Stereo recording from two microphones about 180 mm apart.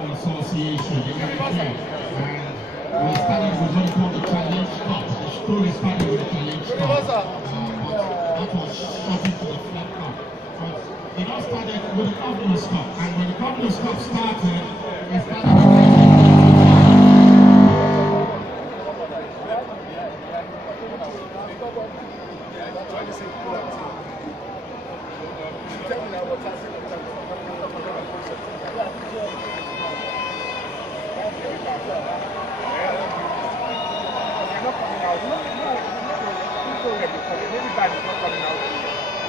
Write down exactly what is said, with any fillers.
Association, you get it right. And we're starting with what you call the challenge cut. The story started with the challenge cut. Uh, but that was shot into the flat cut. But it all started with the Governor's Cup. And when the Governor's Cup started, it started with Maybe time is not coming out.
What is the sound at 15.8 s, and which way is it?
Vehicle, 15° left (ahead or behind).